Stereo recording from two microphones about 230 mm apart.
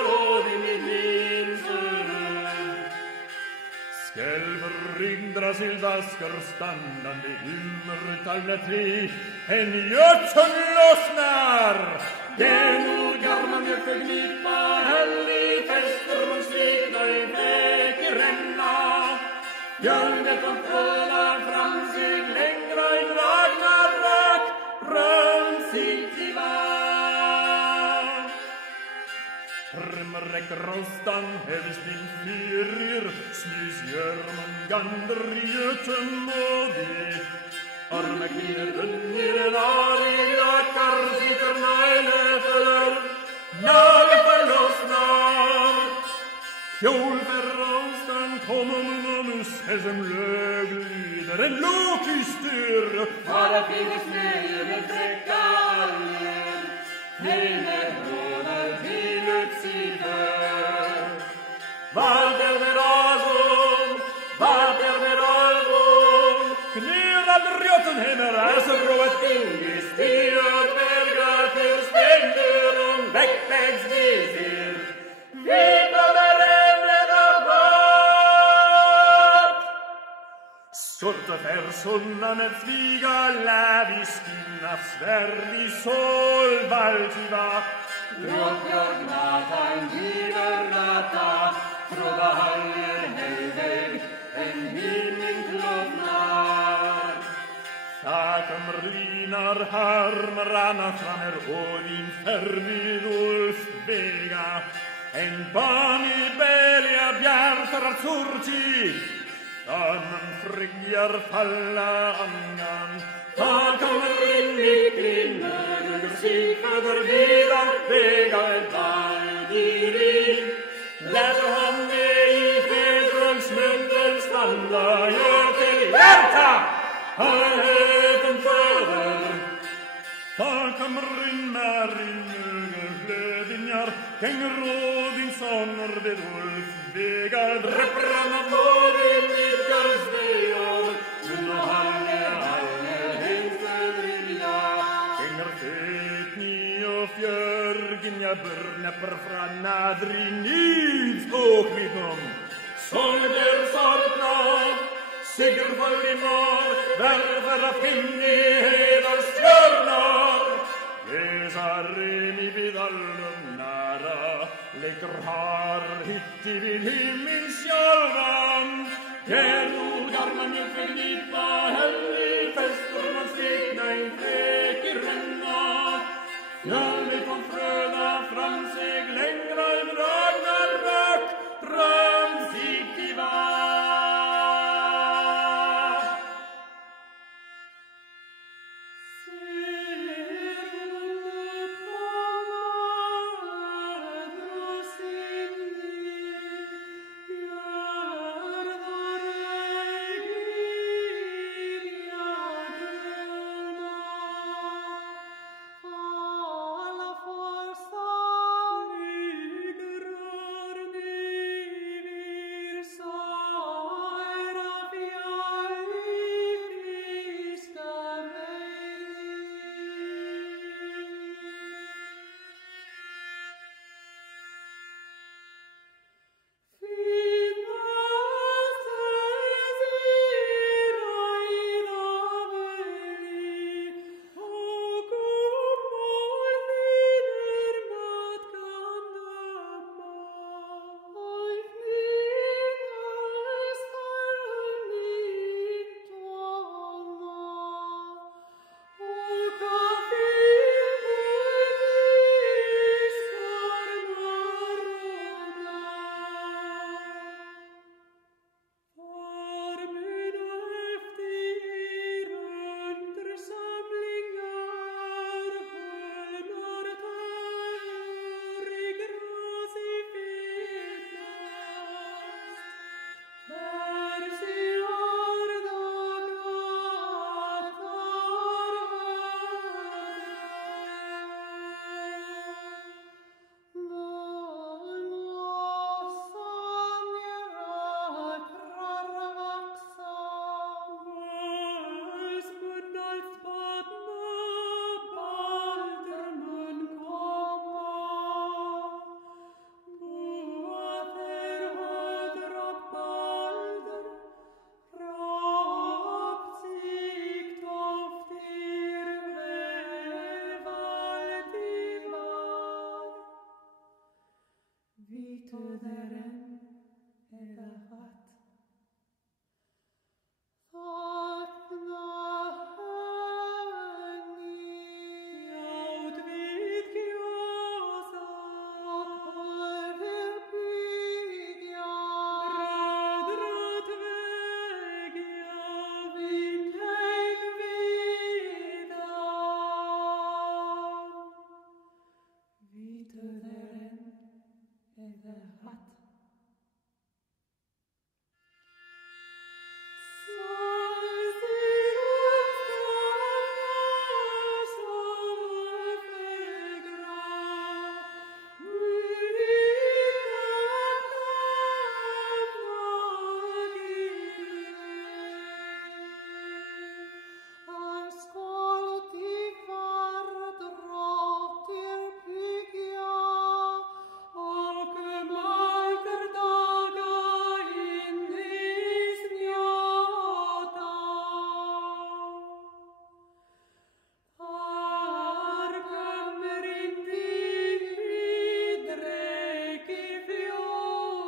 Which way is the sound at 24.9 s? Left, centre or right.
Centre.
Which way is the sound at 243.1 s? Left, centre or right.
Centre.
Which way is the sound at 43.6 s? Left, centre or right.
Centre.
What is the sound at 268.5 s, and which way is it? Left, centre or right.
Music, left.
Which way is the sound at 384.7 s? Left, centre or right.
Left.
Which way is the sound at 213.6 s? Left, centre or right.
Centre.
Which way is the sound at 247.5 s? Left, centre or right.
Centre.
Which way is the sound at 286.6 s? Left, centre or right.
Centre.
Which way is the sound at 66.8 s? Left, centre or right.
Centre.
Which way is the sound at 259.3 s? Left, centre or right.
Left.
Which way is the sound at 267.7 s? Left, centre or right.
Left.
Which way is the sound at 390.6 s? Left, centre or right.
Centre.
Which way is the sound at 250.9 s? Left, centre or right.
Left.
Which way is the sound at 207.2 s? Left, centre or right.
Centre.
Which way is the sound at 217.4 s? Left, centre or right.
Left.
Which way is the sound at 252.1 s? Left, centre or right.
Left.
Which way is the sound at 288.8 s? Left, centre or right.
Centre.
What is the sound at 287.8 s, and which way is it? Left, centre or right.
Mantra, centre.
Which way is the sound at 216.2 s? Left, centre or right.
Left.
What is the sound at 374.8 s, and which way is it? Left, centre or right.
Music, left.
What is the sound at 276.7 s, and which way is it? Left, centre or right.
Music, left.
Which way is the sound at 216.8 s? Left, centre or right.
Left.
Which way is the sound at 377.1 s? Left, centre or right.
Left.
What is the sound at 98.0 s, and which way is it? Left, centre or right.
Music, centre.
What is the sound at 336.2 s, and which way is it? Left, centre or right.
Mantra, centre.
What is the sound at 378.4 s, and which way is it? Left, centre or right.
Music, left.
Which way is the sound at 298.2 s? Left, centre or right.
Left.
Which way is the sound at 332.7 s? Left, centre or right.
Left.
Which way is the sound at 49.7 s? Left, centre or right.
Centre.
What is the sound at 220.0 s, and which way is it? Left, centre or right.
Music, left.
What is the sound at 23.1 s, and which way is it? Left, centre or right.
Chant, centre.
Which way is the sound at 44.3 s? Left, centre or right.
Centre.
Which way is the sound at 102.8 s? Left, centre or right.
Centre.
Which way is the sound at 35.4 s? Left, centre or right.
Centre.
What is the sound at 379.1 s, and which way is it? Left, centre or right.
A capella, left.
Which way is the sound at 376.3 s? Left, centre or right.
Left.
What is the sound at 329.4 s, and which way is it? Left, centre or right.
Music, centre.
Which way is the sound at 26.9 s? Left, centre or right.
Centre.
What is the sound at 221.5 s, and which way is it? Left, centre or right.
Violin, left.